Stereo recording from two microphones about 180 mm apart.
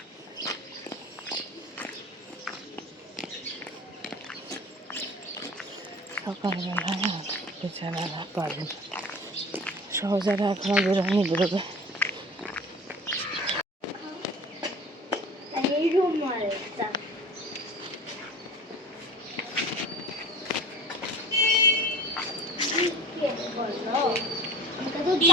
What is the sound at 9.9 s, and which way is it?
Speech, 15° right (ahead or behind).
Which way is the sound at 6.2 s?
10° left (ahead or behind).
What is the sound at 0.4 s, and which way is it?
Walk, 15° left (ahead or behind).